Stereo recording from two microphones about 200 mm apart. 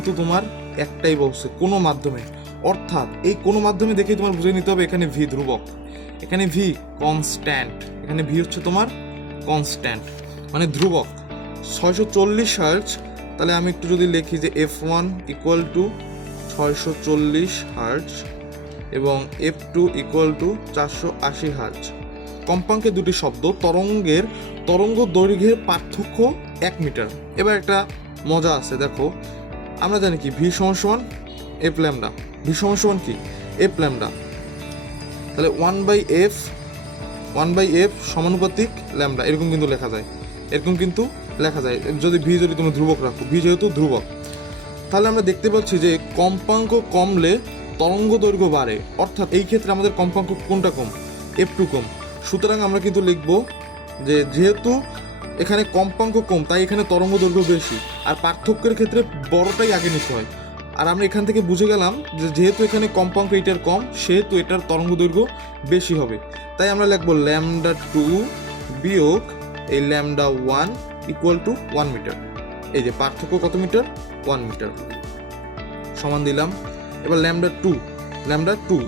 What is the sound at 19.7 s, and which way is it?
Speech, 60° right (ahead or behind).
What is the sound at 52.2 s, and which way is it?
Speech, 65° right (ahead or behind).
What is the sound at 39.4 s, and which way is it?
Speech, 60° right (ahead or behind).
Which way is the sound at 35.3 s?
60° right (ahead or behind).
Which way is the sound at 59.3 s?
60° right (ahead or behind).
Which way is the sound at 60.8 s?
60° right (ahead or behind).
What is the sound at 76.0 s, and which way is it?
Speech, 65° right (ahead or behind).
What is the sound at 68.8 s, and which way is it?
Speech, 60° right (ahead or behind).